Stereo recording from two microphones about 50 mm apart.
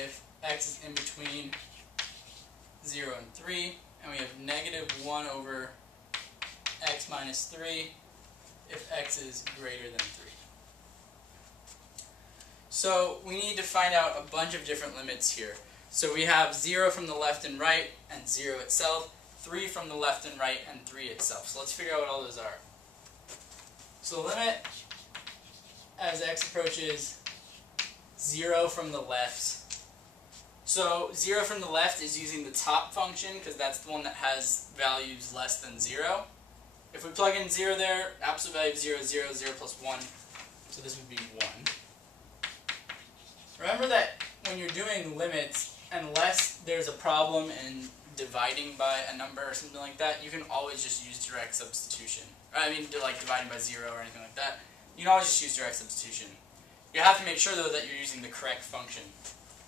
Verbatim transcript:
if x is in between zero and three, and we have negative one over x minus three if x is greater than three. So we need to find out a bunch of different limits here. So we have zero from the left and right, and zero itself, three from the left and right, and three itself. So let's figure out what all those are. So the limit as x approaches zero from the left. So zero from the left is using the top function because that's the one that has values less than zero. If we plug in zero there, absolute value of zero is zero, zero plus one, so this would be one. Remember that when you're doing limits, unless there's a problem in dividing by a number or something like that, you can always just use direct substitution. I mean, like dividing by zero or anything like that. You can always just use direct substitution. You have to make sure, though, that you're using the correct function.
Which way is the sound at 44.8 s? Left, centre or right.
Centre.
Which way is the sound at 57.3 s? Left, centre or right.
Centre.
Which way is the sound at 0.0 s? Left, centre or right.
Centre.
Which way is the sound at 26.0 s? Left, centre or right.
Centre.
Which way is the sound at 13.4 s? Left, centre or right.
Centre.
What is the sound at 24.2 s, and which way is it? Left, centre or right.
Speech, centre.